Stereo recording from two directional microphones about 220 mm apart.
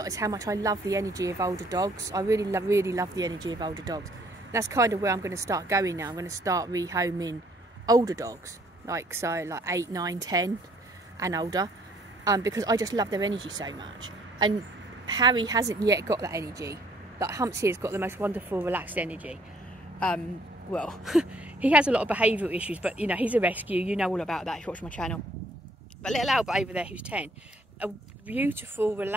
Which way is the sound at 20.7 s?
5° left (ahead or behind).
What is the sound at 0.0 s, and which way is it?
Speech, 15° right (ahead or behind).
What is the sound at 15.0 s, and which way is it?
A woman's voice, 20° right (ahead or behind).